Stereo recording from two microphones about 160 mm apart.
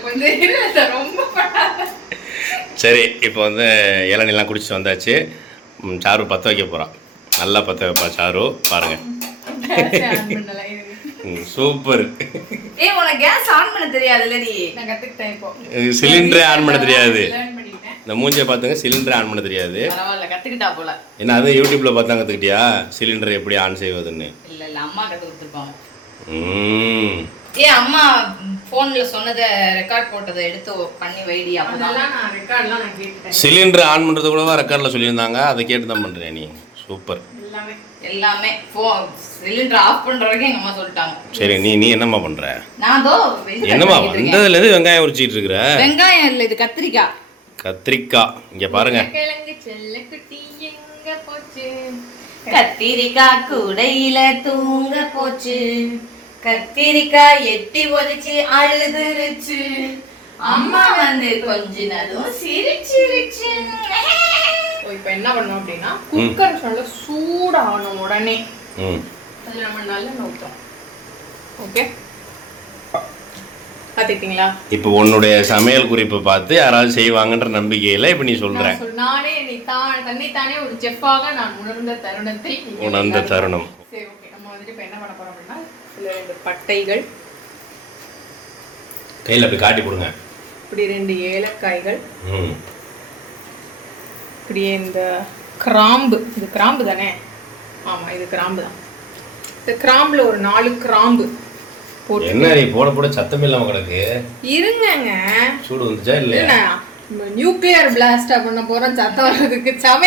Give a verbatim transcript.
சரி, இப்போ வந்து இளநீலாம் குடிச்சிட்டு வந்தாச்சு. சாரு பற்ற வைக்க போகிறான். நல்லா பற்ற வைப்பா சாரு, பாருங்க. சூப்பர். ஏய், உனக்கு கேஸ் ஆன் பண்ண தெரியாதுல்லடி? நான் கத்துக்கிட்டேன் இப்போ. சிலிண்டரை ஆன் பண்ண தெரியாது. இந்த மூஞ்சை பார்த்துங்க, சிலிண்டரை ஆன் பண்ண தெரியாது. பரவாயில்ல, கத்துக்கிட்டா போல. என்ன அது யூடியூப்ல பார்த்தா கத்துக்கிட்டியா சிலிண்டரை எப்படி ஆன் செய்வதுன்னு? இல்ல இல்ல, அம்மா கத்து கொடுத்துருப்பாங்க. ம். ஏய், அம்மா போன்ல சொன்னதை ரெக்கார்ட் போட்டதை எடுத்து பண்ணி வைடி. அப்பதான் நான் ரெக்கார்ட்லாம் நான் கேட்டேன். சிலிண்டர் ஆன் பண்றது கூடவா ரெக்கார்ட்ல சொல்லியிருந்தாங்க? அதை கேட்டு தான் பண்றேன். நீ சூப்பர். எல்லாமே எல்லாமே சிலிண்டர் ஆஃப் பண்ற வரைக்கும் எங்க அம்மா சொல்லிட்டாங்க. சரி, நீ நீ என்னம்மா பண்ற? நான் தோ என்னம்மா வந்ததுல இருந்து வெங்காயம் உரிச்சிட்டு இருக்கற? வெங்காயம் இல்ல, இது கத்திரிக்காய். கத்திரிக்காய் இங்க பாருங்க. கிழங்கு செல்ல குட்டி எங்க போச்சு? கத்திரிக்காய் கூடையில தூங்க போச்சு. கத்திரிக்காய் எட்டி ஒதிச்சு அழுதுருச்சு. அம்மா வந்து கொஞ்சினதும் சிரிச்சிருச்சு. இப்போ என்ன பண்ணோம் அப்படின்னா, குக்கர் நல்லா சூடான உடனே அதில் நம்ம நல்லெண்ணெய் ஊற்றோம். ஓகே, பார்த்துக்கிட்டீங்களா? இப்போ உன்னுடைய சமையல் குறிப்பை பார்த்து யாராவது செய்வாங்கன்ற நம்பிக்கையில் இப்போ நீ சொல்கிறேன். நானே நீ தான் தன்னைத்தானே ஒரு செஃப்பாக நான் உணர்ந்த தருணத்தை உணர்ந்த தருணம். சரி, ஓகே. நம்ம வந்துட்டு இப்போ என்ன பண்ண போகிறோம் அப்படின்னா, சில ரெண்டு பட்டைகள் கையில் அப்படி காட்டி கொடுங்க. இப்படி ரெண்டு ஏலக்காய்கள், இப்படியே இந்த கிராம்பு. இது கிராம்பு தானே? ஆமாம், இது கிராம்பு தான். இந்த கிராம்புல ஒரு நாலு கிராம்பு போட்டு. என்ன நீ போட போட சத்தம் இல்லாம கிடக்கு? இருங்கங்க, சூடு வந்துச்சா இல்லையா? நியூக்ளியர் பிளாஸ்டா பண்ண போறோம், சத்தம் வர்றதுக்கு சமையல்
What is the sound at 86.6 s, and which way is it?
Speech, 65° right (ahead or behind).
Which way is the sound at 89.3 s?
25° right (ahead or behind).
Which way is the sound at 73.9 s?
50° right (ahead or behind).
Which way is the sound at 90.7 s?
65° right (ahead or behind).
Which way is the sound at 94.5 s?
50° right (ahead or behind).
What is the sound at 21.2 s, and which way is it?
A man's voice, 20° right (ahead or behind).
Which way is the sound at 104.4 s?
55° right (ahead or behind).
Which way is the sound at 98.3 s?
60° right (ahead or behind).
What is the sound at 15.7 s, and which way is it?
Speech, 10° right (ahead or behind).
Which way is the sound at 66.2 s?
15° right (ahead or behind).